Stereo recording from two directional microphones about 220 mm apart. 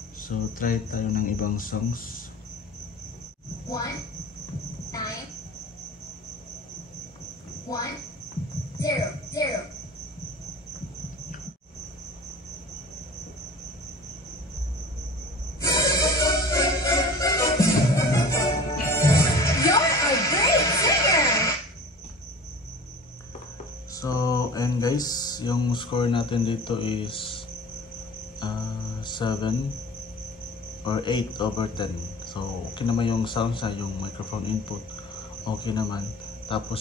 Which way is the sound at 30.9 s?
20° left (ahead or behind).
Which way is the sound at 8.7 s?
15° left (ahead or behind).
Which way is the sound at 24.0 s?
15° left (ahead or behind).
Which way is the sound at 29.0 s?
20° left (ahead or behind).